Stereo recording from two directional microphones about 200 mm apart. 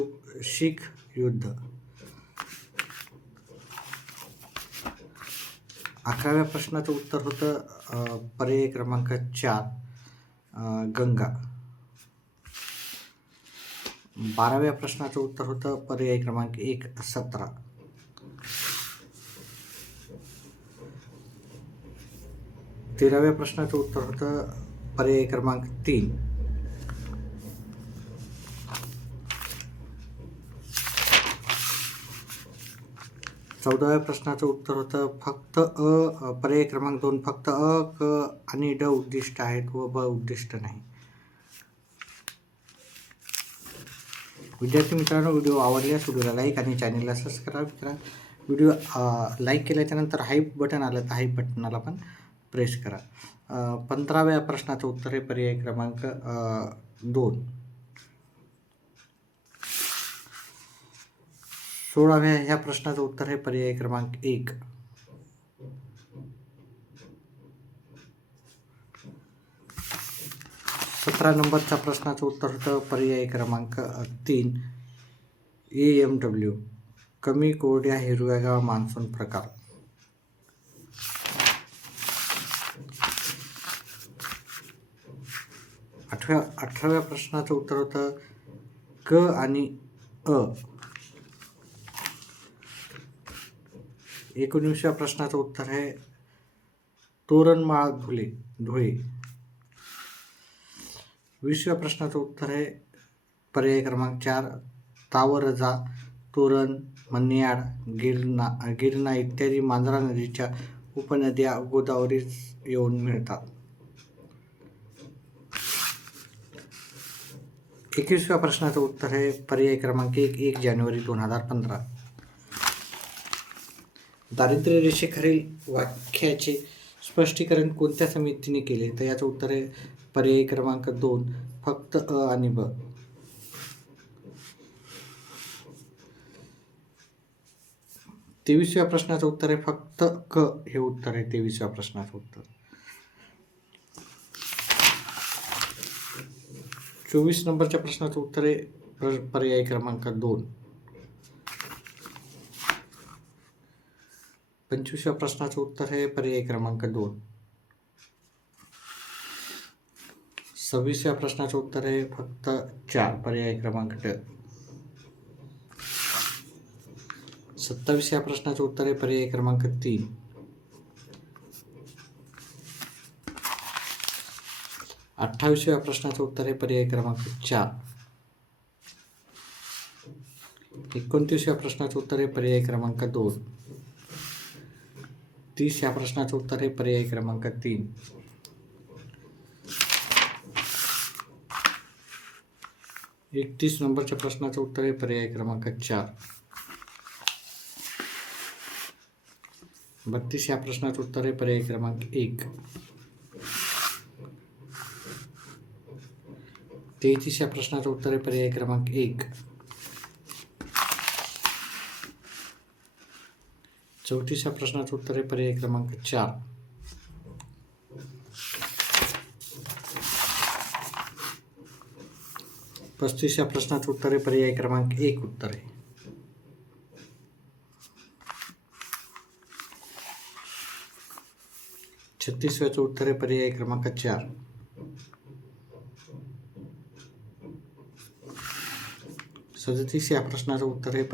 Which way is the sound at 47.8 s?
25° right (ahead or behind).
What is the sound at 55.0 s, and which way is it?
Speech, 5° left (ahead or behind).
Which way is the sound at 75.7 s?
15° right (ahead or behind).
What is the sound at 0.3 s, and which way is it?
Speech, 10° right (ahead or behind).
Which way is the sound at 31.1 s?
35° right (ahead or behind).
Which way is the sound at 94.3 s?
10° right (ahead or behind).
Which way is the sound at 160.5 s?
25° right (ahead or behind).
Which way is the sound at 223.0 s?
25° right (ahead or behind).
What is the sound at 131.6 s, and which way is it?
Speech, 30° right (ahead or behind).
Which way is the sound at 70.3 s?
15° left (ahead or behind).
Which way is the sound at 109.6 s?
5° right (ahead or behind).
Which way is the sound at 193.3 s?
25° right (ahead or behind).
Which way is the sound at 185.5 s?
25° right (ahead or behind).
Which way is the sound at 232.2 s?
15° right (ahead or behind).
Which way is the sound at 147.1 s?
20° right (ahead or behind).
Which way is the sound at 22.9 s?
10° right (ahead or behind).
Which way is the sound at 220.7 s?
Centre (ahead or behind).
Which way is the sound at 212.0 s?
15° left (ahead or behind).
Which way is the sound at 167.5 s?
25° right (ahead or behind).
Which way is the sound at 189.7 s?
Centre (ahead or behind).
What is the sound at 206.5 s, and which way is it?
Speech, 25° right (ahead or behind).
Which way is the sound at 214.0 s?
25° right (ahead or behind).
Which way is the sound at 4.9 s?
30° left (ahead or behind).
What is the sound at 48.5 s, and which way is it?
Speech, 10° right (ahead or behind).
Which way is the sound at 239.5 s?
20° right (ahead or behind).